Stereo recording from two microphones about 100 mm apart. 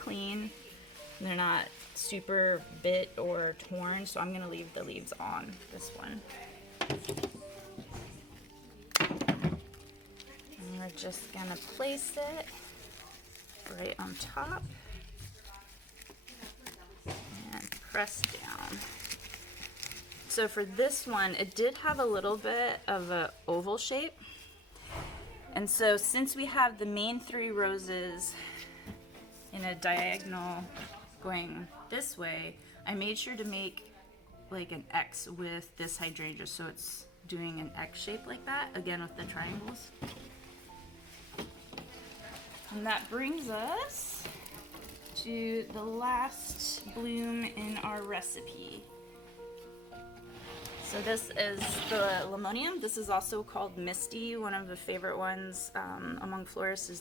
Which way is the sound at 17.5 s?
25° left (ahead or behind).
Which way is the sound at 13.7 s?
30° left (ahead or behind).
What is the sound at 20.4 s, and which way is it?
A woman's voice, 50° left (ahead or behind).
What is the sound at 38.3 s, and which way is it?
A woman's voice, 45° left (ahead or behind).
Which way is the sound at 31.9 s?
45° left (ahead or behind).